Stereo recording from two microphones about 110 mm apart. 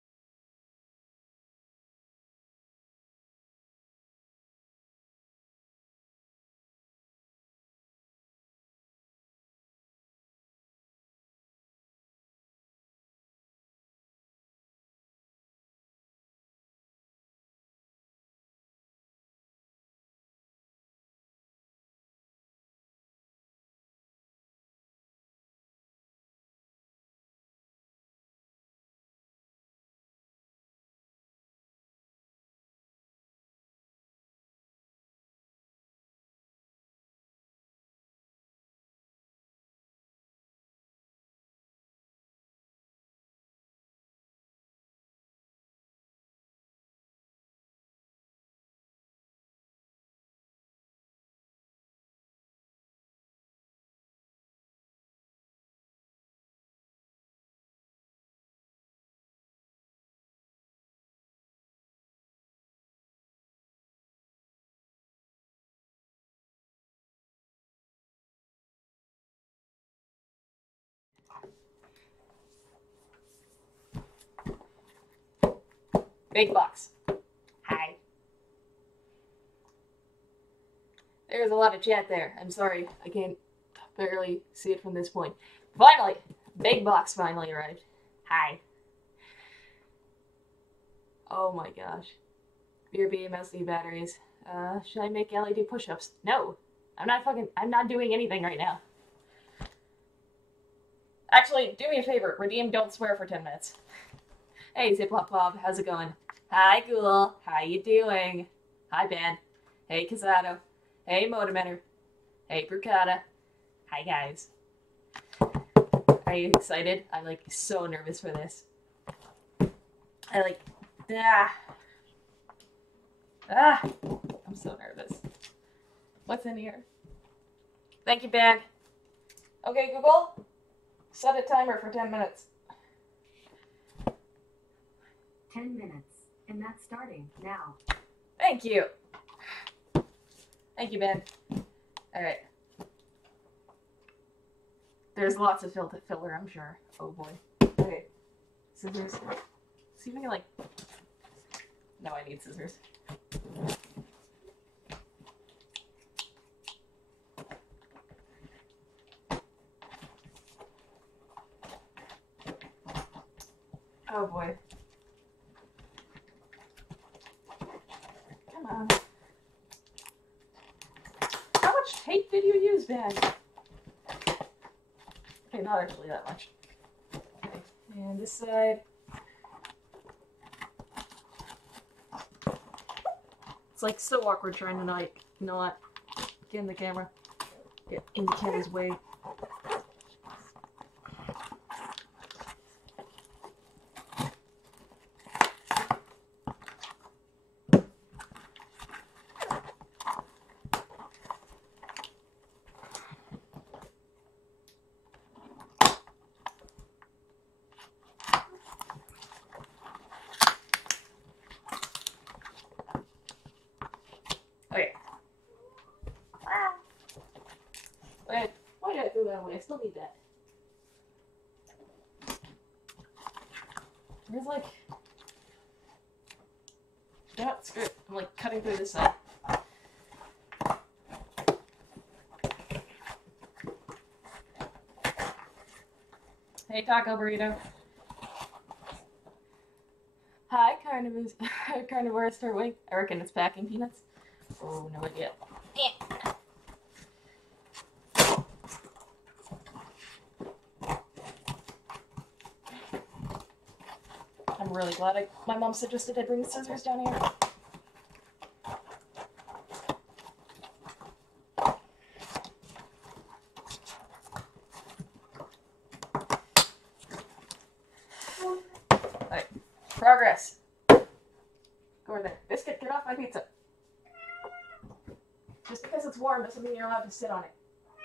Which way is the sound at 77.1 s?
5° left (ahead or behind).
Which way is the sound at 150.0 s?
5° left (ahead or behind).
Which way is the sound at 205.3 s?
5° left (ahead or behind).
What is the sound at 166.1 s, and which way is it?
Dog, centre (ahead or behind).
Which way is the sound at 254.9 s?
Centre (ahead or behind).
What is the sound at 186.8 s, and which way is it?
Speech, 25° left (ahead or behind).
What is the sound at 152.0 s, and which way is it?
Zipper, centre (ahead or behind).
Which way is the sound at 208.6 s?
15° left (ahead or behind).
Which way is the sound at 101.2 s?
5° left (ahead or behind).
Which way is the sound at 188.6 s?
25° left (ahead or behind).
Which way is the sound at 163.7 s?
10° left (ahead or behind).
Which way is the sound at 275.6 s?
25° left (ahead or behind).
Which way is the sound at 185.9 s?
10° left (ahead or behind).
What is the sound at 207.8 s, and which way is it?
Scissors, 5° left (ahead or behind).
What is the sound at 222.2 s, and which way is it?
Biting, 10° left (ahead or behind).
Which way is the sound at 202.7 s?
15° left (ahead or behind).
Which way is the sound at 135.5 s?
5° right (ahead or behind).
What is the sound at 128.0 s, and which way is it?
Speech, centre (ahead or behind).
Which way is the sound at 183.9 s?
30° left (ahead or behind).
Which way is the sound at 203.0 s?
20° left (ahead or behind).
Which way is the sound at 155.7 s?
5° left (ahead or behind).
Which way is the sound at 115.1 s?
5° left (ahead or behind).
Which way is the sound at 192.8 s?
15° left (ahead or behind).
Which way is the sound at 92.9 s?
5° left (ahead or behind).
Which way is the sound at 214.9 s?
5° left (ahead or behind).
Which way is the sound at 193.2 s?
5° left (ahead or behind).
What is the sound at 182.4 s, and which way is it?
Dog, 15° left (ahead or behind).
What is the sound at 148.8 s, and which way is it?
Speech, 25° left (ahead or behind).